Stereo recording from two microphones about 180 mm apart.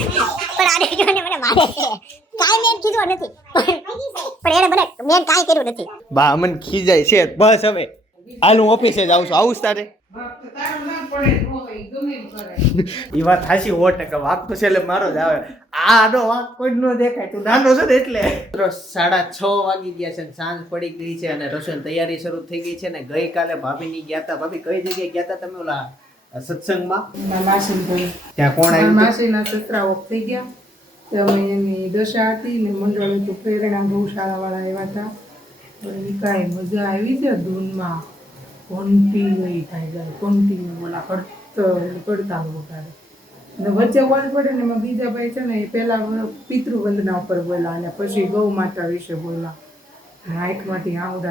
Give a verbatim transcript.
પણ આને જોને મને મારે છે કાઈ મેં કીધું નથી પણ એને મને મેં કાઈ કર્યું નથી બા અમન ખીજાય છે બસ હવે હાલ હું ઓફિસે જાઉં છું આવું તારે ઈ વાત હાસી સો ટકા વાક તો છેલ્લે મારો જ આવે આનો વાક કોઈ નો દેખાય તું નાનો છો ને એટલે સાડા છ વાગી ગયા છે સાંજ પડી ગઈ છે અને રસોઈની તૈયારી શરૂ થઈ ગઈ છે ને ગઈકાલે ભાભીની ગયા હતા ભાભી કઈ જગ્યાએ ગયા હતા તમે ઓલા સત્સંગમાં માસી ત્યાં કોણ આવ્યું માસીના સસરા ઓફ થઈ ગયા તો અમે એની દશા હતી ને મંડળ હતું પ્રેરણા ગૌશાળા વાળા આવ્યા હતા પણ કાંઈ મજા આવી છે ધૂનમાં કોંટી ગઈ થાય જાય કોંટી ઓલા કરતો કરતા વગાડે અને વચ્ચે વળ પડે ને એમાં બીજા ભાઈ છે ને એ પહેલા પિતૃવંદના ઉપર બોલ્યા અને પછી ગૌ માતા વિશે બોલ્યા નાઈટમાંથી આવડા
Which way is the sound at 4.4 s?
5° right (ahead or behind).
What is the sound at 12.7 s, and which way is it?
A child's voice, 30° left (ahead or behind).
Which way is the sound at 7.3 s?
35° left (ahead or behind).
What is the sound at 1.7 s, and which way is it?
A child's voice, 20° left (ahead or behind).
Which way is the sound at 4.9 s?
15° left (ahead or behind).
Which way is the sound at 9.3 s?
15° left (ahead or behind).